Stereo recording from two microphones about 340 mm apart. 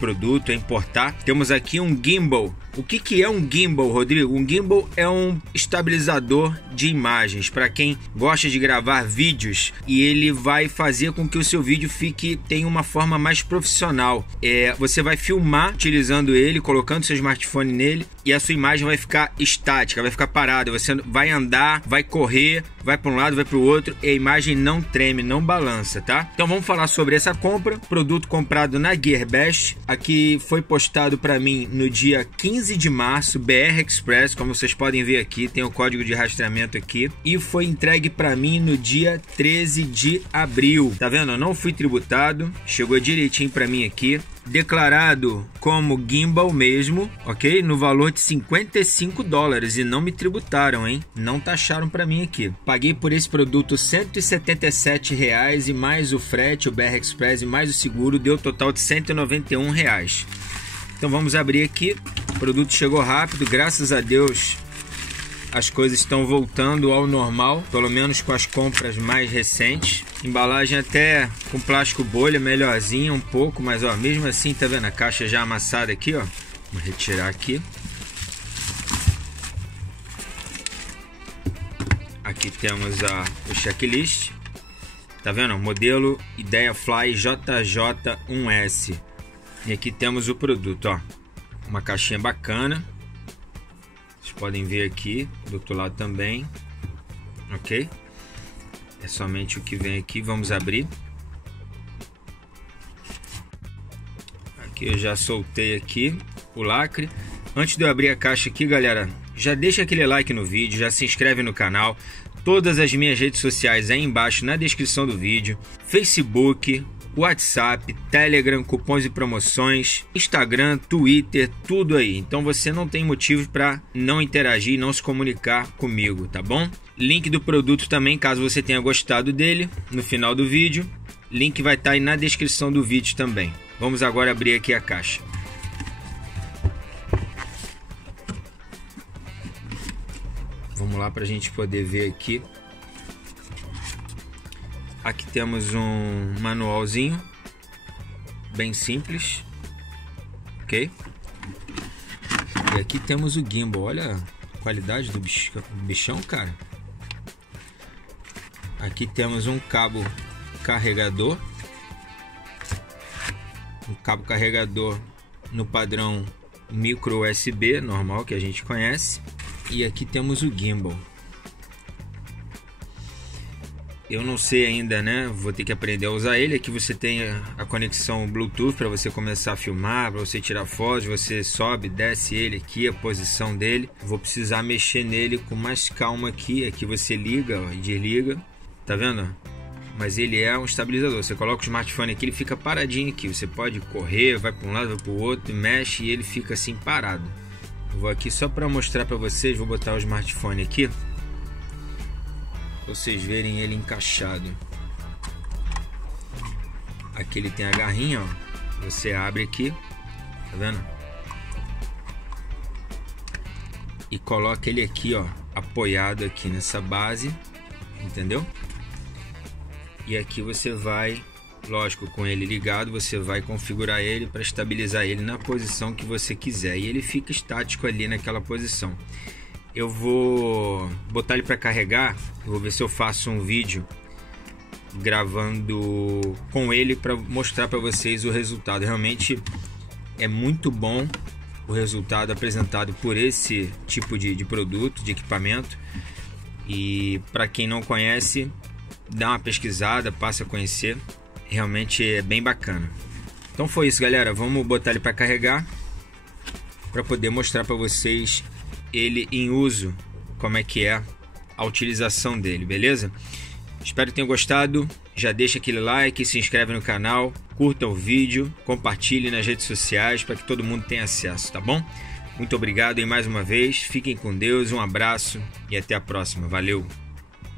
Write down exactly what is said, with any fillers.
produto, a importar. Temos aqui um gimbal. O que que é um gimbal, Rodrigo? Um gimbal é um estabilizador de imagens para quem gosta de gravar vídeos, e ele vai fazer com que o seu vídeo fique tenha uma forma mais profissional. É, você vai filmar utilizando ele, colocando seu smartphone nele, e a sua imagem vai ficar estática, vai ficar parada. Você vai andar, vai correr, vai para um lado, vai para o outro, e a imagem não treme, não balança, tá? Então vamos falar sobre essa compra. Produto comprado na Gearbest. Aqui foi postado para mim no dia quinze de março, B R Express, como vocês podem ver aqui, tem o código de rastreamento aqui, e foi entregue para mim no dia treze de abril. Tá vendo? Eu não fui tributado, chegou direitinho para mim aqui, declarado como gimbal mesmo, ok? No valor de cinquenta e cinco dólares, e não me tributaram, hein? Não taxaram para mim aqui. Paguei por esse produto cento e setenta e sete reais, e mais o frete, o B R Express, e mais o seguro, deu total de cento e noventa e um reais. Então vamos abrir aqui. O produto chegou rápido, graças a Deus as coisas estão voltando ao normal, pelo menos com as compras mais recentes. Embalagem até com plástico bolha, melhorzinha um pouco, mas ó, mesmo assim, tá vendo a caixa já amassada aqui, ó. Vou retirar aqui. Aqui temos a, o checklist. Tá vendo? Modelo Ideafly J J um S. E aqui temos o produto, ó. Uma caixinha bacana. Vocês podem ver aqui, do outro lado também. Ok? É somente o que vem aqui. Vamos abrir. Aqui eu já soltei aqui o lacre. Antes de eu abrir a caixa aqui, galera, já deixa aquele like no vídeo, já se inscreve no canal. Todas as minhas redes sociais aí embaixo na descrição do vídeo. Facebook, WhatsApp, Telegram, cupons e promoções, Instagram, Twitter, tudo aí. Então você não tem motivo para não interagir e não se comunicar comigo, tá bom? Link do produto também, caso você tenha gostado dele, no final do vídeo. Link vai estar aí na descrição do vídeo também. Vamos agora abrir aqui a caixa. Vamos lá para a gente poder ver aqui. Aqui temos um manualzinho, bem simples, ok? E aqui temos o gimbal, olha a qualidade do bichão, cara. Aqui temos um cabo carregador, um cabo carregador no padrão micro U S B, normal, que a gente conhece. E aqui temos o gimbal. Eu não sei ainda, né? Vou ter que aprender a usar ele. Aqui você tem a conexão Bluetooth para você começar a filmar, para você tirar fotos. Você sobe, desce ele aqui, a posição dele. Vou precisar mexer nele com mais calma aqui. Aqui você liga e desliga. Tá vendo? Mas ele é um estabilizador. Você coloca o smartphone aqui, ele fica paradinho aqui. Você pode correr, vai para um lado, vai para o outro, mexe e ele fica assim parado. Eu vou aqui só para mostrar para vocês. Vou botar o smartphone aqui, vocês verem ele encaixado. Aqui ele tem a garrinha, ó. Você abre aqui, tá vendo? E coloca ele aqui, ó, apoiado aqui nessa base, entendeu? E aqui você vai, lógico, com ele ligado, você vai configurar ele para estabilizar ele na posição que você quiser. E ele fica estático ali naquela posição. Eu vou botar ele para carregar. Eu vou ver se eu faço um vídeo gravando com ele para mostrar para vocês o resultado. Realmente é muito bom o resultado apresentado por esse tipo de, de produto, de equipamento. E para quem não conhece, dá uma pesquisada, passa a conhecer. Realmente é bem bacana. Então foi isso, galera. Vamos botar ele para carregar para poder mostrar para vocês ele em uso, como é que é a utilização dele, beleza? Espero que tenham gostado. Já deixa aquele like, se inscreve no canal, curta o vídeo, compartilhe nas redes sociais para que todo mundo tenha acesso, tá bom? Muito obrigado e mais uma vez, fiquem com Deus, um abraço e até a próxima. Valeu!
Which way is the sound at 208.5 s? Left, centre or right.
Centre.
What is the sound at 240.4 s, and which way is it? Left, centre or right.
Speech, centre.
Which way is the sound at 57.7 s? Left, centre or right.
Centre.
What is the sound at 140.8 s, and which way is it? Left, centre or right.
Speech, centre.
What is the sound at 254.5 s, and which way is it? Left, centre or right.
Speech, centre.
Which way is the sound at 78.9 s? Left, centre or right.
Centre.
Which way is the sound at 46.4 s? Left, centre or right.
Centre.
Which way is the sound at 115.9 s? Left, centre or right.
Centre.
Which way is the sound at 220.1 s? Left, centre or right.
Centre.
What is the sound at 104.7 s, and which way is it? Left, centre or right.
Speech, centre.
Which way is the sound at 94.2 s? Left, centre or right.
Centre.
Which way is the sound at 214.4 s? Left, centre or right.
Centre.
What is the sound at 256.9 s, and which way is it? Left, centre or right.
Speech, centre.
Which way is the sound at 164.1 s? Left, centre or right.
Centre.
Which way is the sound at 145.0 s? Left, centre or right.
Centre.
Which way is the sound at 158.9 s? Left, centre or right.
Centre.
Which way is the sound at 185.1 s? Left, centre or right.
Centre.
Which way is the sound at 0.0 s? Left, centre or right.
Centre.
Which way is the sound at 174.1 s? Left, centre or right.
Centre.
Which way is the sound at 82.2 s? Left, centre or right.
Centre.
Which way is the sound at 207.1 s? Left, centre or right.
Centre.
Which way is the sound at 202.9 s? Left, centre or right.
Centre.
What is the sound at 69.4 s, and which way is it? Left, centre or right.
Speech, centre.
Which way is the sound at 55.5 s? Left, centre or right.
Left.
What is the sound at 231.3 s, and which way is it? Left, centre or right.
Speech, centre.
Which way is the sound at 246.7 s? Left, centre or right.
Centre.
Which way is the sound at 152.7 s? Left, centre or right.
Centre.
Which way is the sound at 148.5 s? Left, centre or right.
Centre.